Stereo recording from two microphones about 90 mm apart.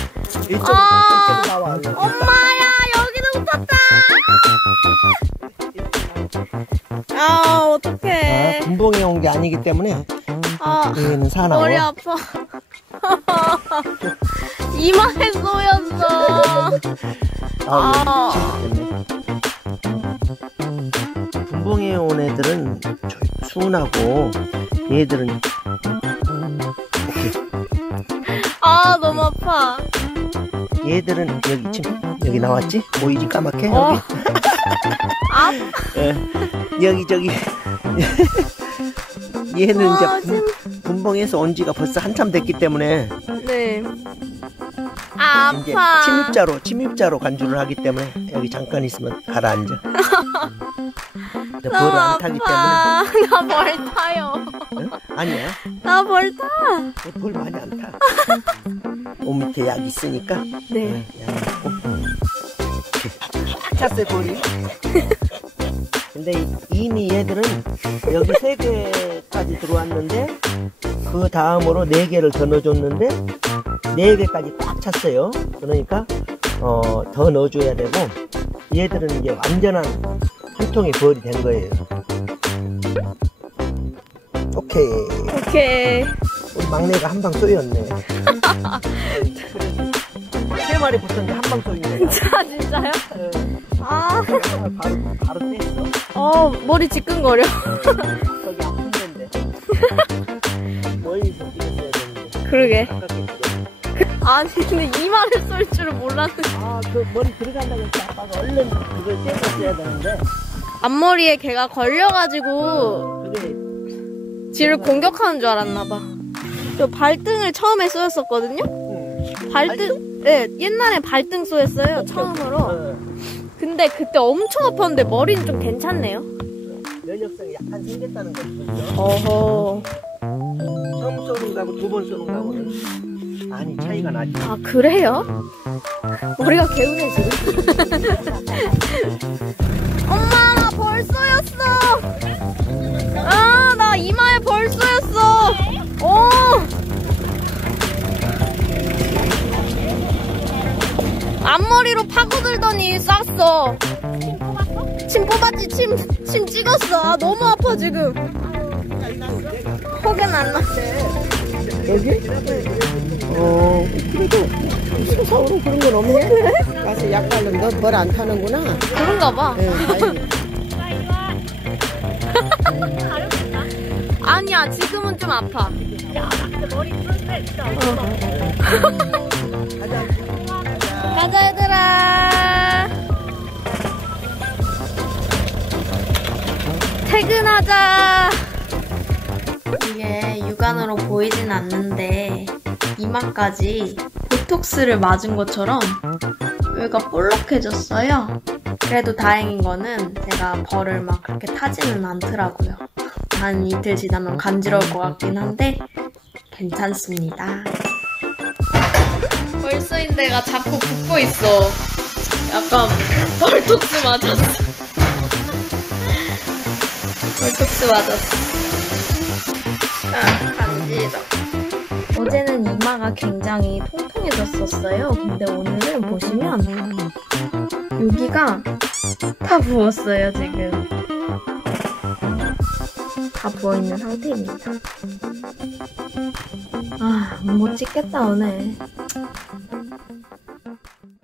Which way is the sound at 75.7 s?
Centre (ahead or behind).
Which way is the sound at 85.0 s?
Centre (ahead or behind).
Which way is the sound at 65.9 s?
Centre (ahead or behind).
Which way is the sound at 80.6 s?
Centre (ahead or behind).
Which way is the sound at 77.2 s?
Centre (ahead or behind).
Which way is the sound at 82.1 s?
Centre (ahead or behind).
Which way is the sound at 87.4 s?
35° left (ahead or behind).